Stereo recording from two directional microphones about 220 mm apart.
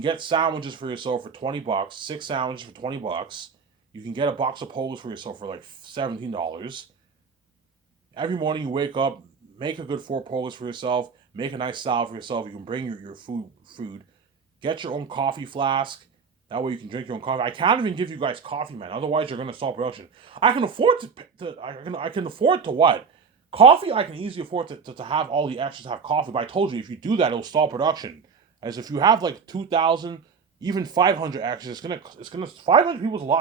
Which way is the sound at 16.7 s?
20° right (ahead or behind).